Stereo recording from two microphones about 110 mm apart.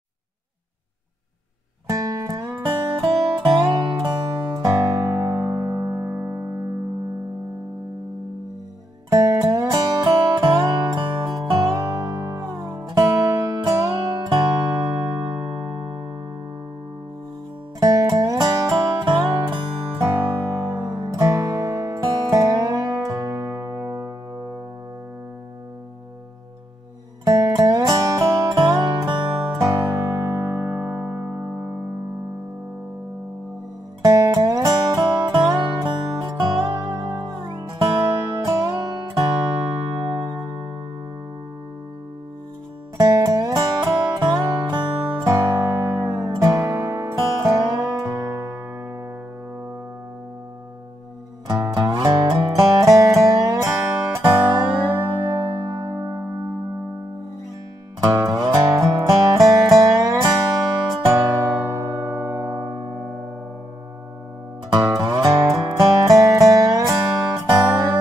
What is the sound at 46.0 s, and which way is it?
Music, 30° right (ahead or behind).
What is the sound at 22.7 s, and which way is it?
Music, 30° right (ahead or behind).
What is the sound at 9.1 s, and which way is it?
Music, 30° right (ahead or behind).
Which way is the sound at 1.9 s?
30° right (ahead or behind).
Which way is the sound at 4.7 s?
30° right (ahead or behind).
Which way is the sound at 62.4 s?
35° right (ahead or behind).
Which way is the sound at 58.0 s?
30° right (ahead or behind).